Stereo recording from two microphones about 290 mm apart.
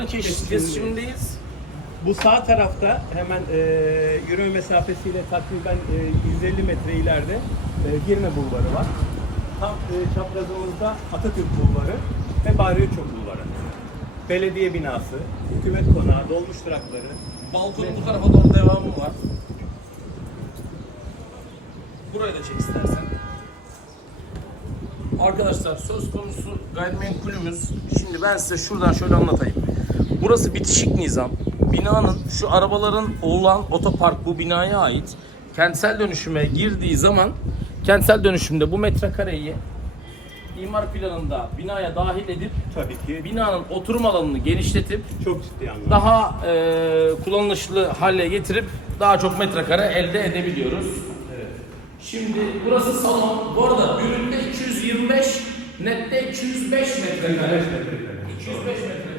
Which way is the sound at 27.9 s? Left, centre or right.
Centre.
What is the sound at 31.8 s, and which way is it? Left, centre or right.
Speech, centre.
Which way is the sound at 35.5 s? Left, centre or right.
Centre.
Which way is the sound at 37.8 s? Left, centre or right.
Centre.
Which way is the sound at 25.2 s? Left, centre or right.
Right.